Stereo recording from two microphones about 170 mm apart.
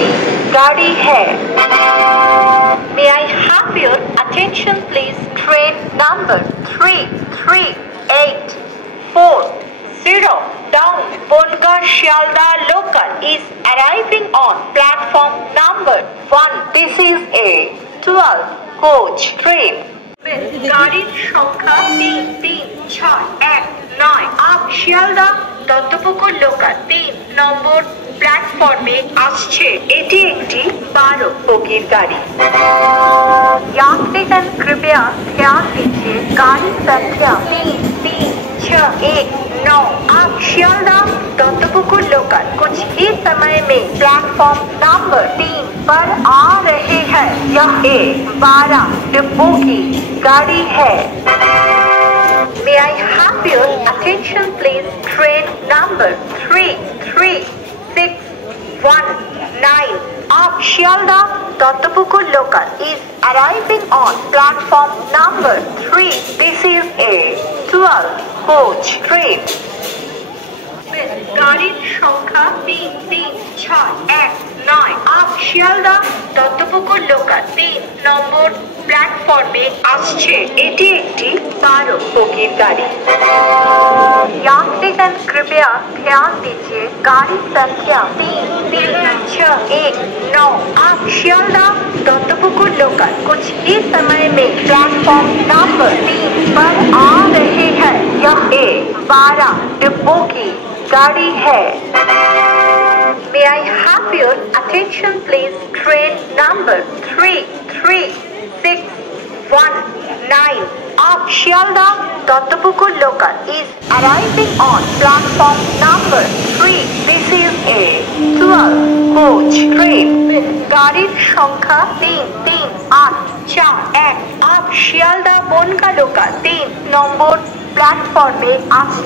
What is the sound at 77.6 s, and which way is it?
A woman's voice, 85° right.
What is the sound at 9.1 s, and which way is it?
A man's voice, 35° right (ahead or behind).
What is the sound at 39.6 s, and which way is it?
Speech, 60° right (ahead or behind).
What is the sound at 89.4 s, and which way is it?
Speech, 40° right (ahead or behind).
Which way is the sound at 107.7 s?
70° right (ahead or behind).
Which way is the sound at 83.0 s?
35° right (ahead or behind).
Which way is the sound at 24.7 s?
90° right.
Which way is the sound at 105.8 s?
85° right.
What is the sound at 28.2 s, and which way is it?
A woman's voice, 80° right.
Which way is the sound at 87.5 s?
25° right (ahead or behind).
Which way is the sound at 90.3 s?
55° right (ahead or behind).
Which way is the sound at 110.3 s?
55° right (ahead or behind).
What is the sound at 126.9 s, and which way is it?
A woman's voice, 25° right (ahead or behind).